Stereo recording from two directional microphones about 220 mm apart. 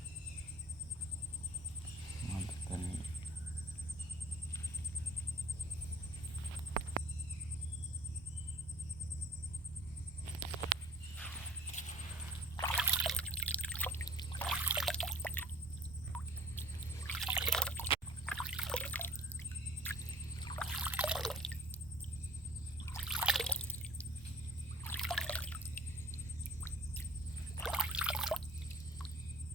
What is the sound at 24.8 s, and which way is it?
Trickle, centre (ahead or behind).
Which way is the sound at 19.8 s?
15° left (ahead or behind).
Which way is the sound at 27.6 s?
Centre (ahead or behind).